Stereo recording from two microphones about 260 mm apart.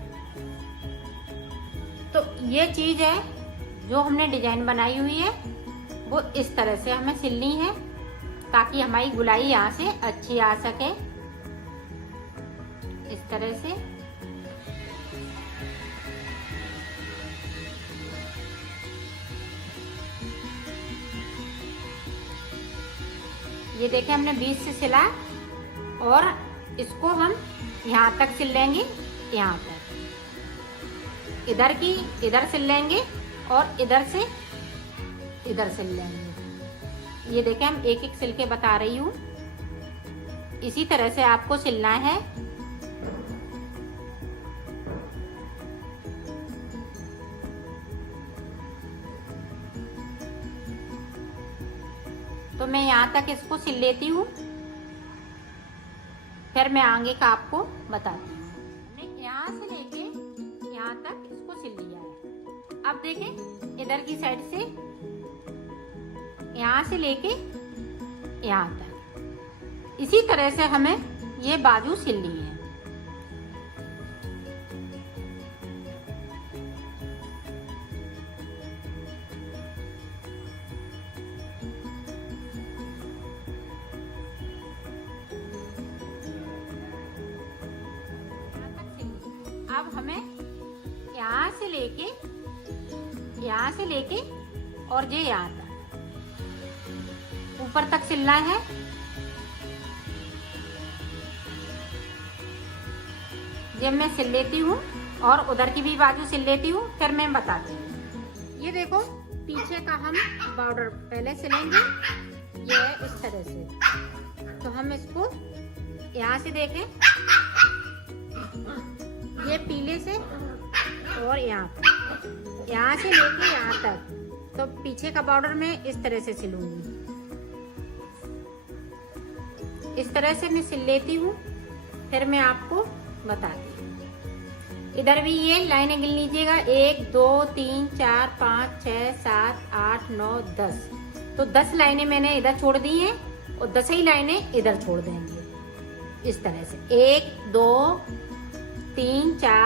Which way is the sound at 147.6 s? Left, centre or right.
Right.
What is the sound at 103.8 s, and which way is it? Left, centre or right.
A woman's voice, centre.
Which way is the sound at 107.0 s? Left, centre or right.
Centre.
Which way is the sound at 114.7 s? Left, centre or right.
Right.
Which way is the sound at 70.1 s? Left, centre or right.
Centre.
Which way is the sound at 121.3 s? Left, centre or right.
Right.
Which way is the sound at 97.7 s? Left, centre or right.
Centre.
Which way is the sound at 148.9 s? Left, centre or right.
Right.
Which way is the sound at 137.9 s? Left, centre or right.
Right.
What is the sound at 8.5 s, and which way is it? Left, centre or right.
A woman's voice, centre.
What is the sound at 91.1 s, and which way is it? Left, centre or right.
Music, centre.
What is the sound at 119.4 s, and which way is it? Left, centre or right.
Speech, right.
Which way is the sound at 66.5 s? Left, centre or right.
Centre.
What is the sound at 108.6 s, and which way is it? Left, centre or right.
Speech, right.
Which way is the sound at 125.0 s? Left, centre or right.
Right.